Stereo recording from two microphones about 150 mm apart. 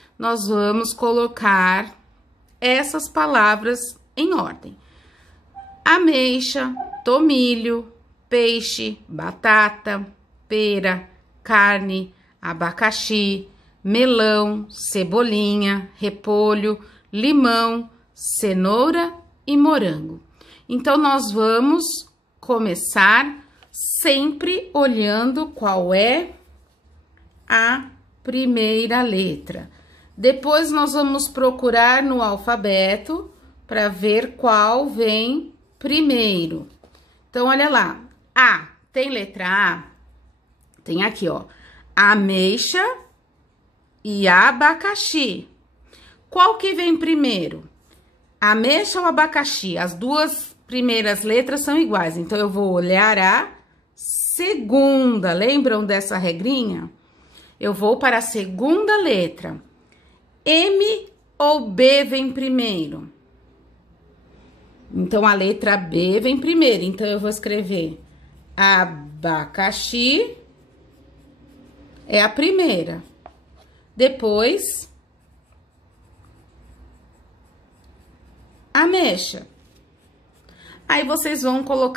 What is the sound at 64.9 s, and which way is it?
Speech, 50° left (ahead or behind).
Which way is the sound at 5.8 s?
5° left (ahead or behind).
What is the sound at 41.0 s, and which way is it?
A woman's voice, 15° left (ahead or behind).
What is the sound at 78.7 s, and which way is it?
A woman's voice, 30° left (ahead or behind).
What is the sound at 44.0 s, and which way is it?
A woman's voice, 10° left (ahead or behind).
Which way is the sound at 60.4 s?
20° left (ahead or behind).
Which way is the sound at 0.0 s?
5° left (ahead or behind).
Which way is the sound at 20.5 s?
Centre (ahead or behind).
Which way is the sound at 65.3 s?
30° left (ahead or behind).